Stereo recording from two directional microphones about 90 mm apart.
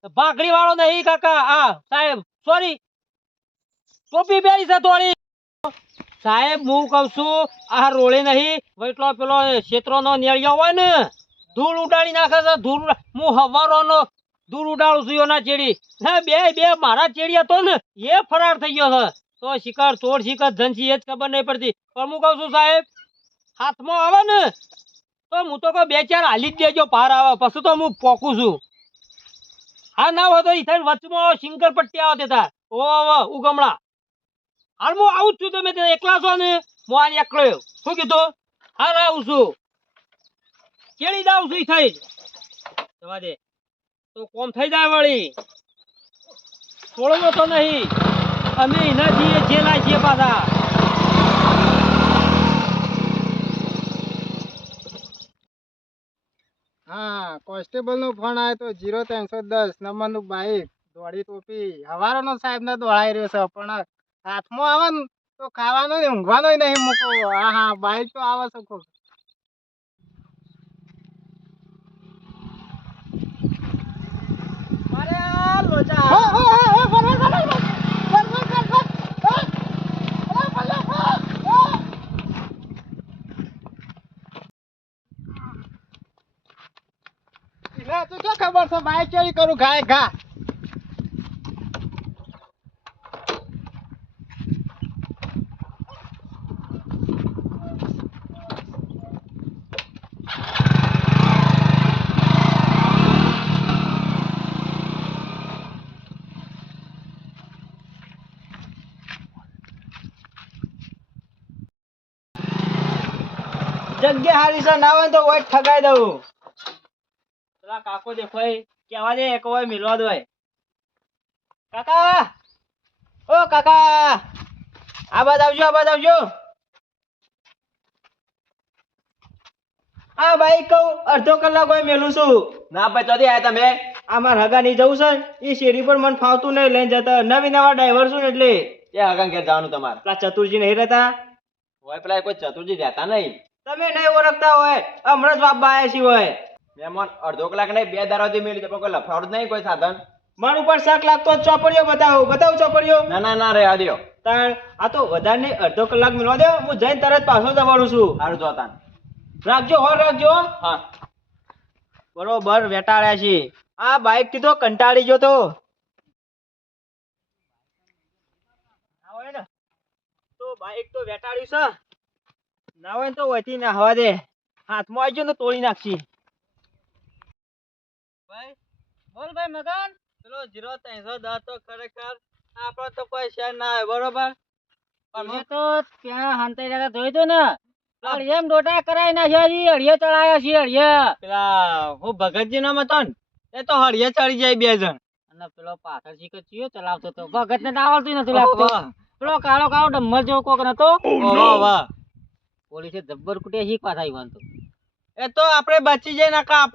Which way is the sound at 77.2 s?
10° right (ahead or behind).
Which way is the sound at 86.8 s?
Centre (ahead or behind).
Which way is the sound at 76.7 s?
25° right (ahead or behind).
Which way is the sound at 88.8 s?
5° right (ahead or behind).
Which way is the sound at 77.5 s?
10° left (ahead or behind).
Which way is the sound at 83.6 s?
15° right (ahead or behind).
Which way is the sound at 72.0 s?
10° left (ahead or behind).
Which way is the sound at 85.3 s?
10° right (ahead or behind).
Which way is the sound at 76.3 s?
40° right (ahead or behind).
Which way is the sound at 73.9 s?
35° left (ahead or behind).